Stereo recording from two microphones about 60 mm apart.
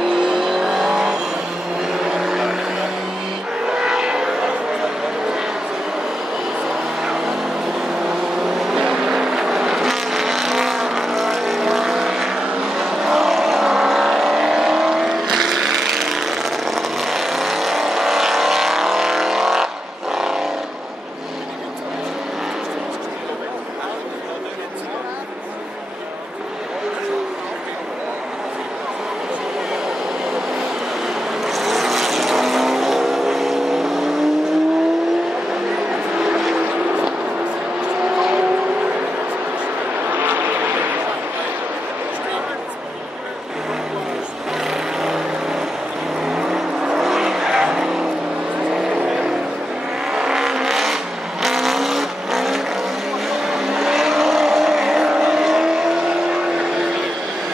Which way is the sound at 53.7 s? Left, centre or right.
Centre.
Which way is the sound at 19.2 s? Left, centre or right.
Centre.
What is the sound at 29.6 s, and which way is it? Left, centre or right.
Vehicle, centre.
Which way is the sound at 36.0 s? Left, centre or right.
Centre.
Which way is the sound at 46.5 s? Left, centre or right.
Centre.